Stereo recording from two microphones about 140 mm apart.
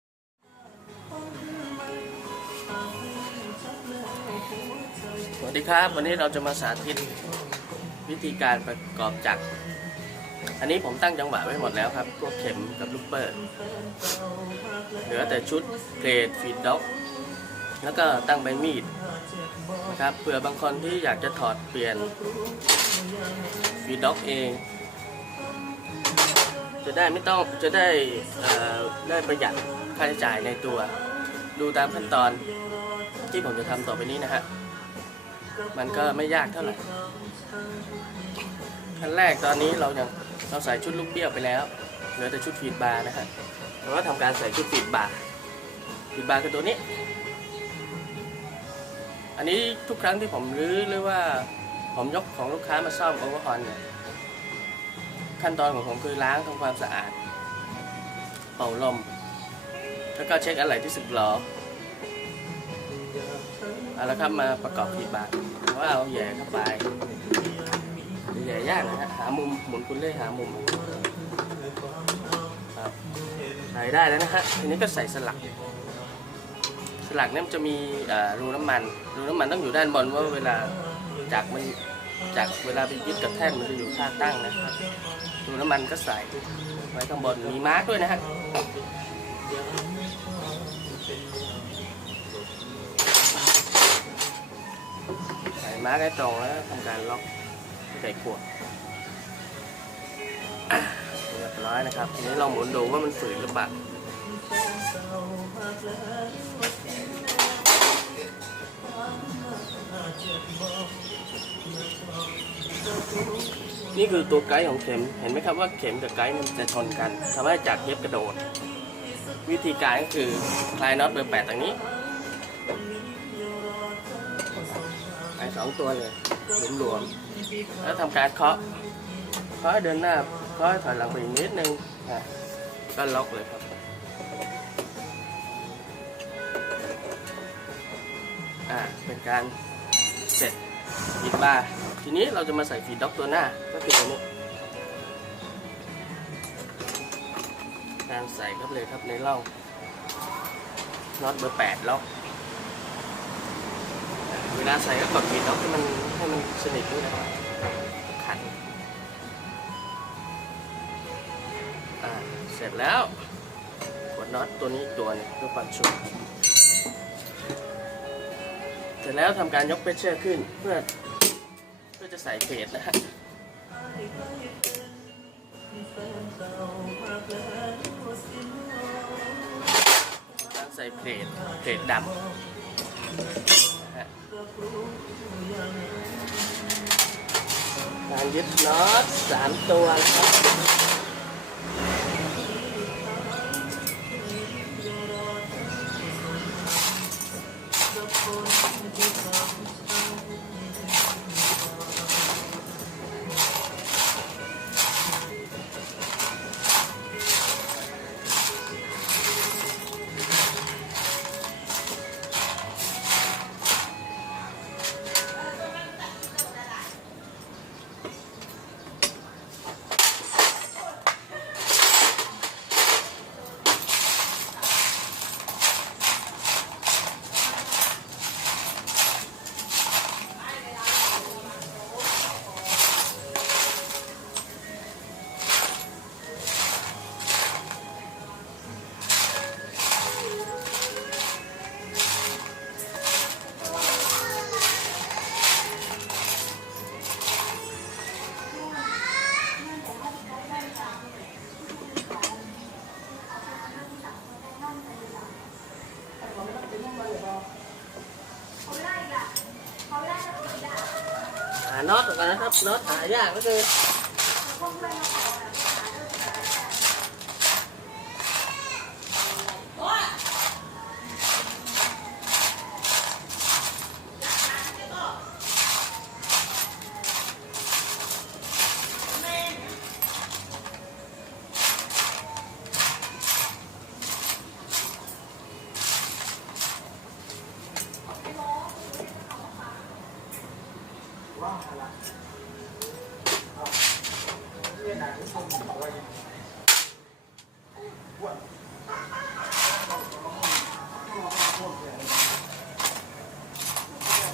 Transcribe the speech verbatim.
สวัสดีครับวันนี้เราจะมาสาธิตวิธีการประกอบจักรอันนี้ผมตั้งจังหวะไว้หมดแล้วครับพวกเข็มกับลูกเปอร์เหลือแต่ชุดเพลทฟีดด็อกแล้วก็ตั้งใบมีดนะครับเผื่อบางคนที่อยากจะถอดเปลี่ยนฟีดด็อกเองจะได้ไม่ต้องจะได้ได้ประหยัดค่าใช้จ่ายในตัวดูตามขั้นตอนที่ผมจะทำต่อไปนี้นะฮะมันก็ไม่ยากเท่าไหร่ขั้นแรกตอนนี้เรายังเราใส่ชุดลูกเบี้ยวไปแล้วเหลือแต่ชุดฟีดบาร์นะฮะเราก็ทำการใส่ชุดฟีดบาร์ฟีดบาร์คือตัวนี้อันนี้ทุกครั้งที่ผมรื้อหรือว่าผมยกของลูกค้ามาซ่อมโอเวอร์ฮอลเนี่ยขั้นตอนของผมคือล้างทำความสะอาดเป่าลมแล้วก็เช็คอะไรที่สึกหรอเอาละครับมาประกอบฟีดบาร์ว่าเอาแย่เข้าไปแย่ยากนะฮะหามุมหมุนคุณเล่หามุมครับใส่ได้แล้วนะฮะทีนี้ก็ใส่สลักสลักเนี่ยมันจะมีรูน้ำมันรูน้ำมันต้องอยู่ด้านบนว่าเวลาจากมันจากเวลาไปยึดกับแท่นมันจะอยู่ท่าตั้งนะครับรูน้ำมันก็ใส่ไว้ข้างบนมีมาร์กด้วยนะฮะใส่มาร์กให้ตรงแล้วทำการล็อกใส่ขวดเรียบร้อยนะครับทีนี้เราหมุนดูว่ามันฝืนหรือเปล่านี่คือตัวไกด์ของเข็มเห็นไหมครับว่าเข็มกับไกด์มันจะชนกันทำให้จักรเย็บกระโดดวิธีการก็คือคลายน็อตเบอร์แปดตรงนี้คลายสองตัวเลยหลวมๆแล้วทำการเคาะเคาะให้เดินหน้าเคาะให้ถอยหลังไปอีกนิดนึงก็ล็อกเลยครับอ่าเป็นการเสร็จฟีดบาร์ทีนี้เราจะมาใส่ฟีดด็อกตัวหน้าก็คือตัวนี้การใส่เข้าเลยครับในร่องน็อตเบอร์แปดล็อกเวลาใส่ก็กดฟีดด็อกให้มันให้มันสนิทด้วยนะครับขันอ่าเสร็จแล้วกดน็อตตัวนี้ตัวนึงเพื่อปัดชุดเสร็จแล้วทำการยกเพชเชอร์ขึ้นเพื่อ ก็จะใส่เศษนะฮะใส่เพลทเพลทดำนะฮะการยึดน็อตสามตัวนะครับหาน็อตกันนะครับน็อตหายากก็คือ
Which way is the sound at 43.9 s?
15° right (ahead or behind).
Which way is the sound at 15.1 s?
5° right (ahead or behind).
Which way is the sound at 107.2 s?
40° right (ahead or behind).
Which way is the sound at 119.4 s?
10° right (ahead or behind).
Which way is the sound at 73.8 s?
15° right (ahead or behind).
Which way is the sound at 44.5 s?
40° right (ahead or behind).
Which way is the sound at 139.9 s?
30° right (ahead or behind).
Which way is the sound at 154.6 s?
10° right (ahead or behind).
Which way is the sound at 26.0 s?
40° right (ahead or behind).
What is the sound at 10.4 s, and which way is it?
Speech, centre (ahead or behind).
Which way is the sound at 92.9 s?
40° right (ahead or behind).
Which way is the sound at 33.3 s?
Centre (ahead or behind).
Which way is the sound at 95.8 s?
10° right (ahead or behind).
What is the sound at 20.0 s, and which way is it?
Speech, 5° right (ahead or behind).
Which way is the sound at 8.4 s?
Centre (ahead or behind).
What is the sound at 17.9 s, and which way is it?
Speech, centre (ahead or behind).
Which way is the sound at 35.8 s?
Centre (ahead or behind).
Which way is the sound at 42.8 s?
5° right (ahead or behind).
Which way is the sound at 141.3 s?
45° right (ahead or behind).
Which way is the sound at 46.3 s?
Centre (ahead or behind).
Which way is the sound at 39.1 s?
Centre (ahead or behind).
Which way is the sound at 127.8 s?
5° right (ahead or behind).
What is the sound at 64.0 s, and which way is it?
Speech, 5° right (ahead or behind).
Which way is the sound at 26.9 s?
10° right (ahead or behind).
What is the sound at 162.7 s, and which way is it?
Speech, centre (ahead or behind).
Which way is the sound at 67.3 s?
15° right (ahead or behind).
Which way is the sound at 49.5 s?
Centre (ahead or behind).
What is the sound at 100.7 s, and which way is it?
Speech, 5° right (ahead or behind).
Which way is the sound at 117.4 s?
15° right (ahead or behind).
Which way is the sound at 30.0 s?
Centre (ahead or behind).